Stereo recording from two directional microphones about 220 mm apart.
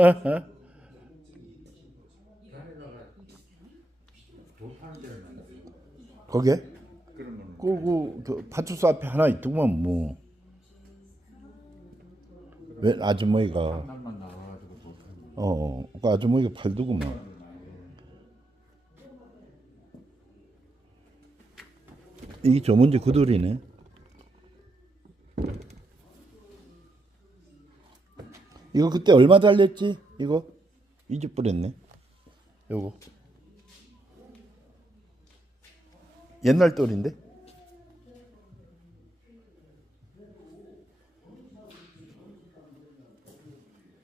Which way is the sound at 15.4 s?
15° right (ahead or behind).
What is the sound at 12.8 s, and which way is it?
Speech, 20° right (ahead or behind).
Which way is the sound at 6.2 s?
15° right (ahead or behind).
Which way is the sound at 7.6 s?
15° right (ahead or behind).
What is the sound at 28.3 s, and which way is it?
Speech, 15° right (ahead or behind).